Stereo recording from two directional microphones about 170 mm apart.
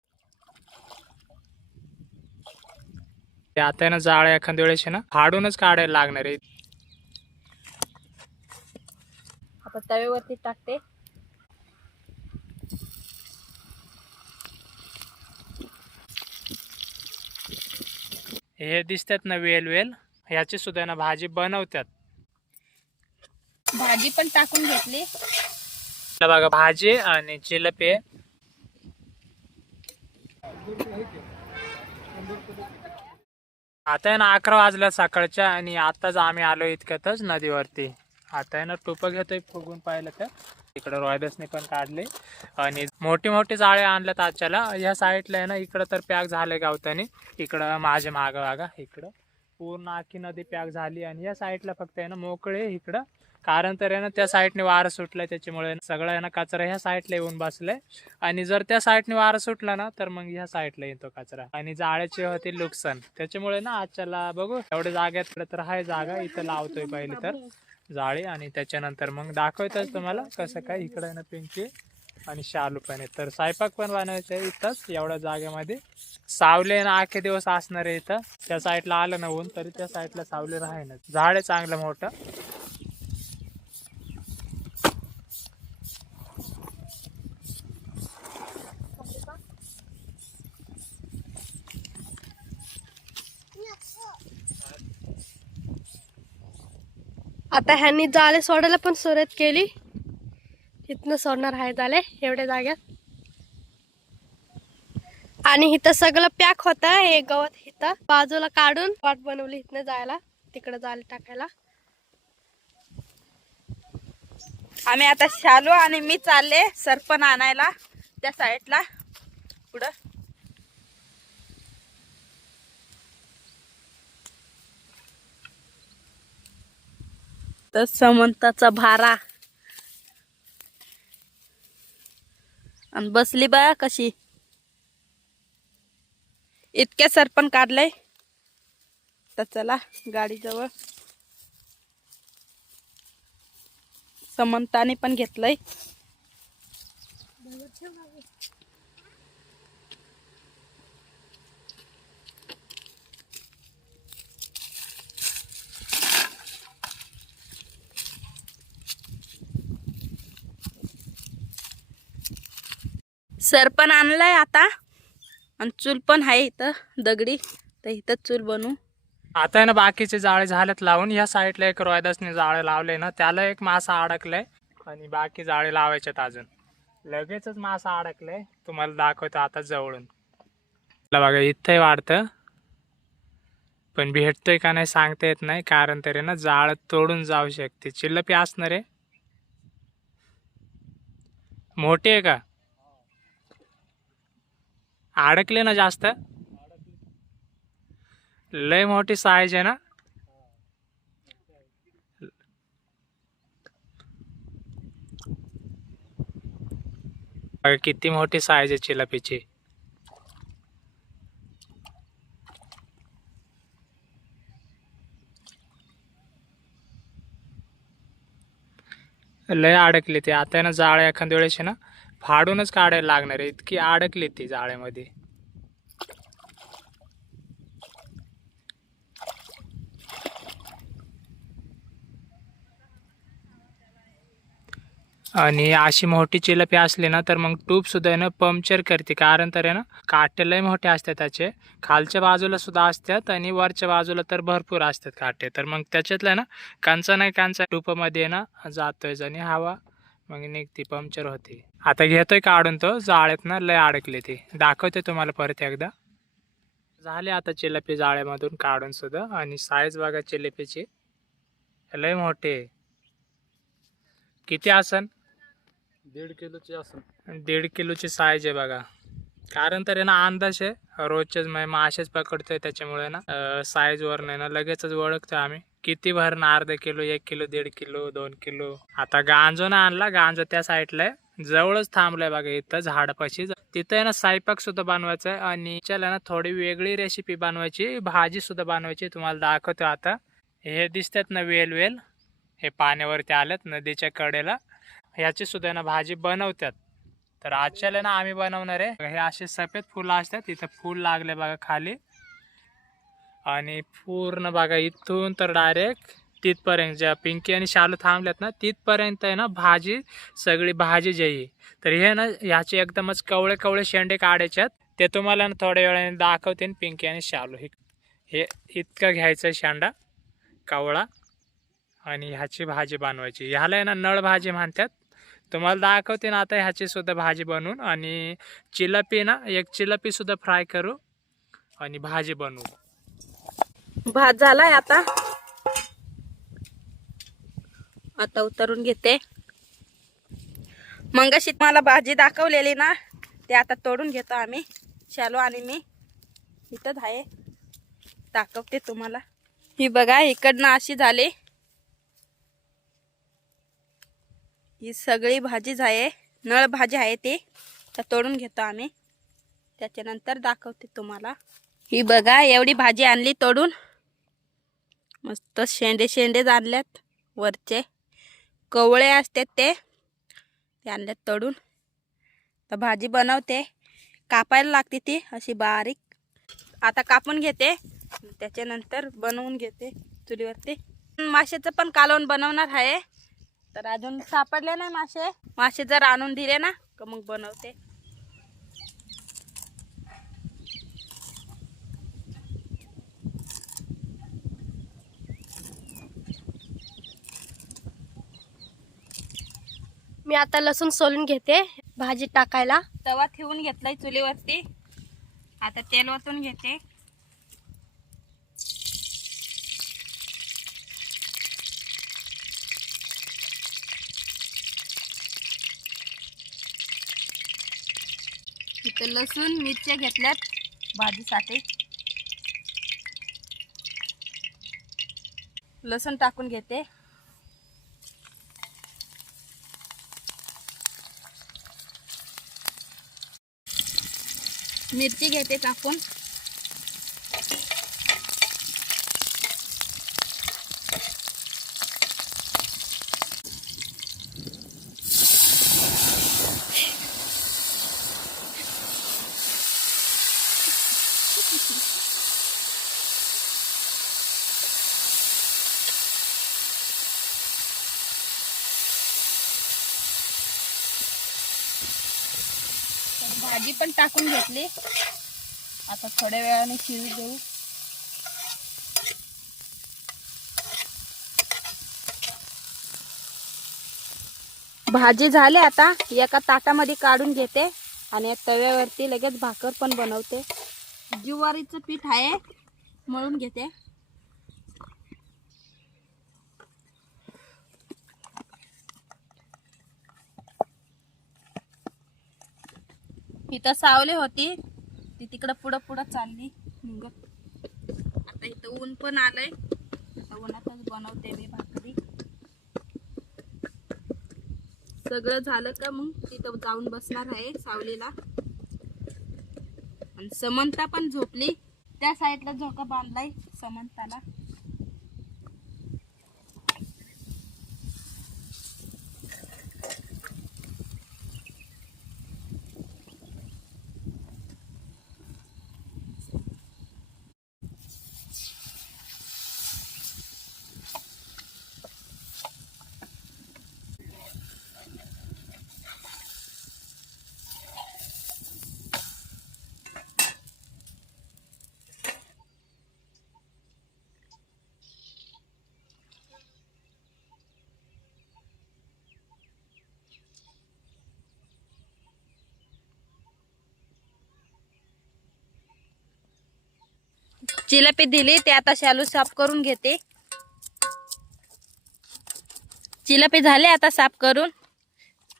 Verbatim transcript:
ते आता ना जाळ एखाद्या वेळेस ना फाडूनच काढायला लागणार आहे. आता तव्यावरती टाकते. हे दिसतात ना वेल वेल, ह्याची सुद्धा ना भाजी बनवतात. भाजी पण टाकून घेतली बघा, भाजी आणि जिलेबी. आता आहे ना अकरा वाजल्या सकाळच्या आणि आताच आम्ही आलो इतक्यातच नदीवरती. आता आहे ना टोपं घेतोय फुगून पाहिलं तर. इकडं रोहिदासने पण काढले आणि मोठी मोठी जाळे आणल्यात आजच्याला. या साईडला आहे ना इकडं तर पॅक झाले गावतानी. इकडं माझे माग बघा, इकडं पूर्ण आखी नदी पॅक झाली आणि या साईडला फक्त आहे ना मोकळे इकडं. कारण तर आहे ना त्या साईडने वारं सुटलंय, त्याच्यामुळे सगळं आहे ना कचरा ह्या साईडला येऊन बसलाय. आणि जर त्या साईडने वारं सुटला ना तर मग ह्या साईडला येतो कचरा आणि जाळ्याचे होते नुकसान. त्याच्यामुळे ना आजच्याला बघू एवढ्या जागेत तर हाय जागा, इथं लावतोय पहिले तर जाळी आणि त्याच्यानंतर मग दाखवतच तुम्हाला कसं काय. इकडे आहे ना पिंकी आणि शालू पण आहे, तर स्वयंपाक पण बनवायचं आहे इथंच एवढ्या जागेमध्ये. सावले ना आखे दिवस असणार आहे इथं. त्या साईडला आलं ना ऊन तरी त्या साईडला सावले राहाय ना. झाड आहे चांगलं मोठं. आता ह्यांनी जाळे सोडायला पण सुरुवात केली. इथनं सोडणार आहे जाळे एवढ्या जाग्यात. आणि इथं सगळं पॅक होतं. हे गवत इथं बाजूला काढून वाट बनवली इथनं जायला, तिकडे जाळे टाकायला. आम्ही आता शालू आणि मी चालले सरपण आणायला त्या साईडला पुढं. तर समंताचा भारा आणि बसली बा कशी. इतक्या सरपण काढलंय तर चला गाडी जवळ. समंताने पण घेतलंय. सरपण आणलाय आता आणि चूल पण आहे इथं दगडी, तर इथं चूल बनवू. आता आहे ना बाकीचे जाळे झालेत लावून. या साईडला एक रोहिदासने जाळे लावले ना, त्याला एक मासा अडकलाय आणि बाकी जाळे लावायच्यात अजून. लगेचच मासा अडकलाय, तुम्हाला दाखवतो आता जवळून. बघा इथंही वाढतं पण भेटतोय का नाही सांगता येत नाही, कारण तरी ना जाळ तोडून जाऊ शकते. चिल्लपी असणार आहे. मोठे आहे का? अडकले ना जास्त, लय मोठी साईज आहे ना. किती मोठी साईज आहे चिलापीची. लय अडकली ती. आता ना जाळ एखाद्या वेळेस ना फाडूनच काढायला लागणार आहे, इतकी अडकली ती जाळ्यामध्ये. आणि अशी मोठी चिलपी असली ना तर मग ट्यूब सुद्धा ना पंक्चर करते, कारण तर आहे ना काटे लय मोठे असतात त्याचे. खालच्या बाजूला सुद्धा असतात आणि वरच्या बाजूला तर भरपूर असतात काटे. तर मग त्याच्यातलं ना कांचा नाही कांचा ट्यूबमध्ये ना जातोय आणि हवा मग निघती, पंक्चर होते. आता घेतोय काढून तो जाळ्यात ना, लय अडकले ती. दाखवते तुम्हाला परत एकदा. झाले आता चिलपी जाळ्यामधून काढून सुद्धा. आणि साईज बघा चिलपीची लय मोठे. किती असन? दीड किलोची असन. दीड किलोची साईज आहे बघा. कारण तर आहे ना अंदाज आहे, रोजचेच मासेच पकडतोय त्याच्यामुळे ना साईज वर नाही ना लगेचच ओळखतोय आम्ही किती भरणं. अर्धा किलो, एक किलो, दीड किलो, दोन किलो. आता गांजो ना आणला. गांजो त्या साईडला आहे, जवळच थांबलाय बघा इथं झाडापाशी. तिथं आहे ना स्वयंपाक सुद्धा बनवायचा आहे आणि चला ना थोडी वेगळी रेसिपी बनवायची, भाजी सुद्धा बनवायची. तुम्हाला दाखवतो आता. हे दिसतात ना वेल वेल, हे पाण्यावरती आलेत नदीच्या कडेला. ह्याची सुद्धा ना भाजी बनवतात. तर आजच्याला ना आम्ही बनवणार आहे हे असे सफेद फुलं असतात, इथं फूल लागले बघा खाली आणि पूर्ण बघा इथून तर डायरेक्ट तिथपर्यंत ज्या पिंकी आणि शालू थांबल्यात ना तिथपर्यंत आहे ना भाजी सगळी भाजी जाई। तर हे ना ह्याचे एकदमच कवळे कवळे शेंडे काढायच्यात, ते तुम्हाला ना थोड्या वेळाने दाखवते पिंकी आणि शालू। हे इतकं घ्यायचं शेंडा कवळा आणि ह्याची भाजी बनवायची, ह्याला आहे ना नळ भाजी म्हणतात। तुम्हाला दाखवते ना आता ह्याची सुद्धा भाजी बनवून आणि चिलपी ना एक चिलपी सुद्धा फ्राय करू आणि भाजी बनवू। भात झालाय आता आता उतरून घेते। मंगाशी मला भाजी दाखवलेली ना ते आता तोडून घेतो आम्ही, शालू आणि मी इथंच आहे, दाखवते तुम्हाला। ही बघा इकडनं अशी झाली, ही सगळी भाजीच आहे, नळ भाजी आहे ती, तर तोडून घेतो आम्ही, त्याच्यानंतर दाखवते तुम्हाला। ही बघा एवढी भाजी आणली तोडून, मस्त शेंडे शेंडे आणल्यात, वरचे कवळे असतात ते ते आणल्यात तोडून। तर भाजी बनवते, कापायला लागते ती अशी बारीक, आता कापून घेते त्याच्यानंतर बनवून घेते चुलीवरती। माशाचं पण कालवण बनवणार आहे, तर अजून सापडले नाही मासे, मासे जर आणून दिले ना तर मग बनवते। मी आता लसूण सोलून घेते भाजी टाकायला। तवा ठेवून घेतलाय चुलीवरती, आता तेल ओतून घेते। इथे लसूण मिरच्या घेतल्यात भाजीसाठी, लसूण टाकून घेते। मिरची घेते टाकून, भाजी पण टाकून घेतली, आता थोड्या वेळाने शिजू देऊ। भाजी झाली, आता एका ताटामध्ये काढून घेते आणि तव्यावरती लगेच भाकर पण बनवते। ज्वारीचं पीठ आहे, मळून घेते। इथं सावली होती ती तिकडं पुढं पुढं चालली निघत, आता इथं ऊन पण आलंय, आता उन्हातच बनवते मी भाकरी। सगळं झालं का मग तिथं जाऊन बसणार आहे सावलीला। आणि समंता पण झोपली, त्या साईडला झोका बांधलाय समंताला। जिलेबी दिली ते आता शालू साफ करून घेते। जिलेबी झाले आता साफ करून,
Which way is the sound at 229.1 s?
35° left (ahead or behind).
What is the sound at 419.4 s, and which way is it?
Speech, 50° left (ahead or behind).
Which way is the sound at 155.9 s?
Centre (ahead or behind).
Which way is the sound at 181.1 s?
Centre (ahead or behind).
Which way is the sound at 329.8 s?
5° right (ahead or behind).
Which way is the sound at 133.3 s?
10° right (ahead or behind).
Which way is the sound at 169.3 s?
5° right (ahead or behind).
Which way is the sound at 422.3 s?
5° left (ahead or behind).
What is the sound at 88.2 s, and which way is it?
Roaring cats, 10° right (ahead or behind).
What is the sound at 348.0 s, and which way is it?
Speech, 5° right (ahead or behind).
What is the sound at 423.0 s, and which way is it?
Drip, 15° left (ahead or behind).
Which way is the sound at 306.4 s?
Centre (ahead or behind).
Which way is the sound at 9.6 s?
15° right (ahead or behind).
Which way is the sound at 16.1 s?
15° right (ahead or behind).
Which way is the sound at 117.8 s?
5° left (ahead or behind).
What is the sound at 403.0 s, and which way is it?
Speech, 35° left (ahead or behind).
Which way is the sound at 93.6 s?
55° left (ahead or behind).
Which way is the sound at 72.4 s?
5° left (ahead or behind).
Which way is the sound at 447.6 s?
20° left (ahead or behind).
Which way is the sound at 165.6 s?
5° left (ahead or behind).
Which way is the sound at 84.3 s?
5° left (ahead or behind).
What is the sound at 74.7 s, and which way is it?
Speech, centre (ahead or behind).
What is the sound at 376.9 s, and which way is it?
Speech, centre (ahead or behind).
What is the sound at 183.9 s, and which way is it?
Speech, centre (ahead or behind).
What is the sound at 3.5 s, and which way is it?
Speech, centre (ahead or behind).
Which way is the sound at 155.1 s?
50° left (ahead or behind).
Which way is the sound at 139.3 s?
10° left (ahead or behind).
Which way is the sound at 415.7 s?
25° left (ahead or behind).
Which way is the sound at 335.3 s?
45° right (ahead or behind).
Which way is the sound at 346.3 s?
20° right (ahead or behind).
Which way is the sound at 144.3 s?
5° left (ahead or behind).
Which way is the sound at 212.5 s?
20° left (ahead or behind).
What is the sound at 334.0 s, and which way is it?
Speech, 15° right (ahead or behind).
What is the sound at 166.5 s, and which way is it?
Speech, 20° left (ahead or behind).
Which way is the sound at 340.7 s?
5° left (ahead or behind).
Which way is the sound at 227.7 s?
40° left (ahead or behind).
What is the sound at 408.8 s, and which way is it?
Water, 30° left (ahead or behind).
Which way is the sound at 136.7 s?
5° left (ahead or behind).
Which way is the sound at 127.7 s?
5° left (ahead or behind).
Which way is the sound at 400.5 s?
Centre (ahead or behind).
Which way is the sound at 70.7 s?
5° left (ahead or behind).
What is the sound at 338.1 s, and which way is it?
Speech, 20° right (ahead or behind).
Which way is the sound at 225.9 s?
30° left (ahead or behind).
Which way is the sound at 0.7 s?
30° left (ahead or behind).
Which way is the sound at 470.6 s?
20° left (ahead or behind).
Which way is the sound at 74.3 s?
15° left (ahead or behind).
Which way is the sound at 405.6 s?
45° left (ahead or behind).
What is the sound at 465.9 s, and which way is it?
Stir, 40° left (ahead or behind).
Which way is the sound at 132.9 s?
5° left (ahead or behind).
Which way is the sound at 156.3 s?
Centre (ahead or behind).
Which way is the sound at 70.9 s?
15° right (ahead or behind).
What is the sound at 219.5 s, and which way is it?
Speech, 5° left (ahead or behind).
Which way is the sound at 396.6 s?
45° left (ahead or behind).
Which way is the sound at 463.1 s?
35° left (ahead or behind).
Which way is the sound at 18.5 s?
5° left (ahead or behind).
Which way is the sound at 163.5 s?
5° right (ahead or behind).